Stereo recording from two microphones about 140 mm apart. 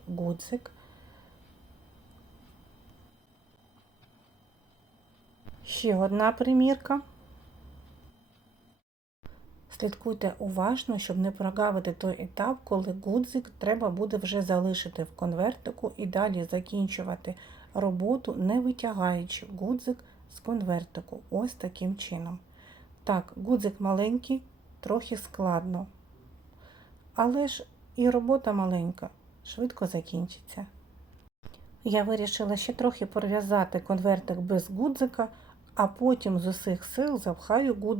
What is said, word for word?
гудзик, ще одна примірка. Слідкуйте уважно, щоб не прогавити той етап, коли гудзик треба буде вже залишити в конвертику і далі закінчувати роботу, не витягаючи гудзик з конвертику. Ось таким чином. Так, гудзик маленький, трохи складно. Але ж і робота маленька, швидко закінчиться. Я вирішила ще трохи пров'язати конвертик без гудзика, а потім з усіх сил запхаю гудзик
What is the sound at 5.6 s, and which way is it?
Speech, 25° right (ahead or behind).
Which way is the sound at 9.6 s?
30° right (ahead or behind).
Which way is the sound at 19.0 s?
30° right (ahead or behind).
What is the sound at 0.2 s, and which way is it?
Speech, 35° right (ahead or behind).